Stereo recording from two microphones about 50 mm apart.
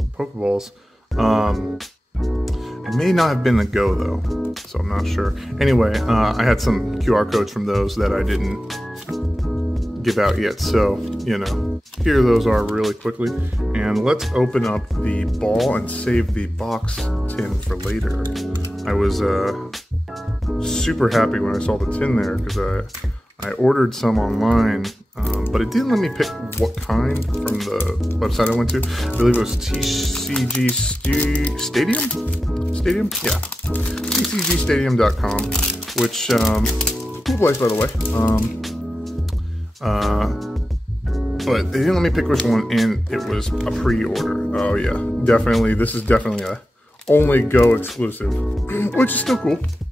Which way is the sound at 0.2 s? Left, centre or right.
Centre.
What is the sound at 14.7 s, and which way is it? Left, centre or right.
Speech, left.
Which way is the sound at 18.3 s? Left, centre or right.
Centre.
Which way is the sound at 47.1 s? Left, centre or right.
Left.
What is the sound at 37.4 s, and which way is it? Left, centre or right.
Speech, left.